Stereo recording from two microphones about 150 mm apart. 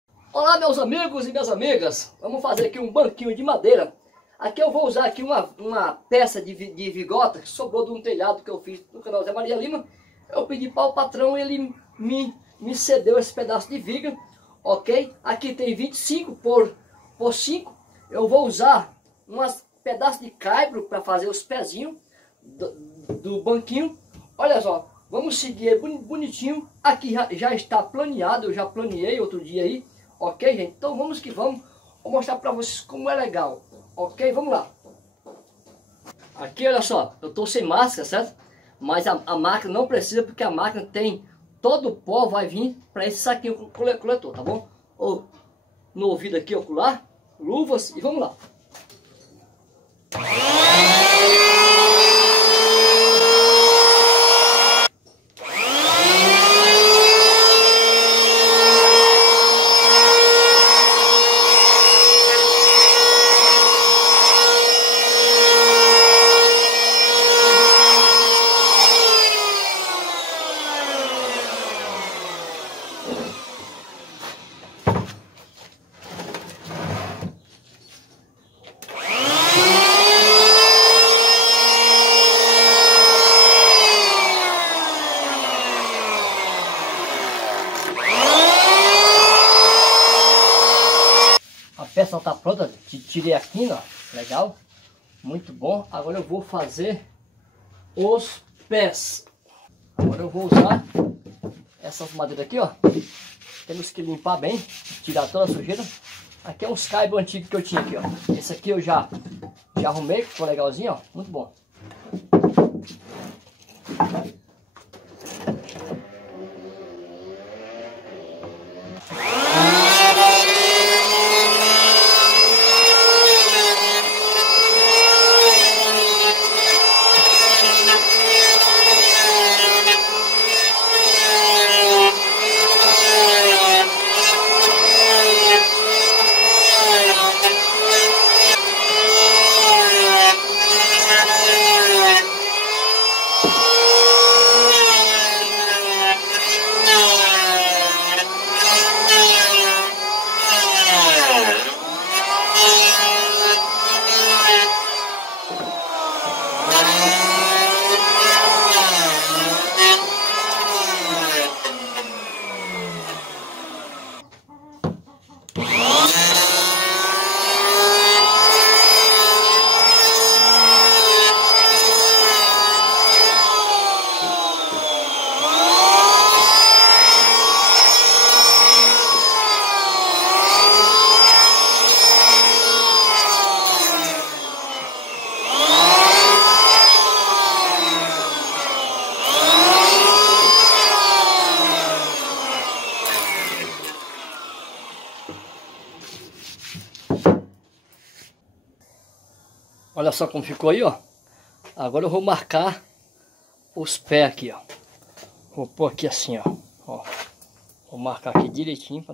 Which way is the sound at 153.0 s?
10° left (ahead or behind).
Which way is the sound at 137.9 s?
10° right (ahead or behind).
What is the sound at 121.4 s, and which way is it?
Sawing, 10° left (ahead or behind).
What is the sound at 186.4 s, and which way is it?
Vehicle, 20° left (ahead or behind).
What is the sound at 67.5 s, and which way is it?
Vacuum cleaner, 20° right (ahead or behind).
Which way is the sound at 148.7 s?
10° right (ahead or behind).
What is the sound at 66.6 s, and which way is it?
Wood, 60° right (ahead or behind).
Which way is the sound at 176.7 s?
15° right (ahead or behind).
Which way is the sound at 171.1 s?
35° left (ahead or behind).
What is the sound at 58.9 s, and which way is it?
Wood, 5° left (ahead or behind).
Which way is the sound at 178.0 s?
40° right (ahead or behind).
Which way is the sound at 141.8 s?
15° left (ahead or behind).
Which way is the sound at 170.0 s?
20° right (ahead or behind).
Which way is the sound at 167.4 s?
5° left (ahead or behind).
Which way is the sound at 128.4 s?
10° right (ahead or behind).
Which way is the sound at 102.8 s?
10° right (ahead or behind).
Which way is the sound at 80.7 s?
25° right (ahead or behind).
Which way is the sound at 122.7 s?
10° right (ahead or behind).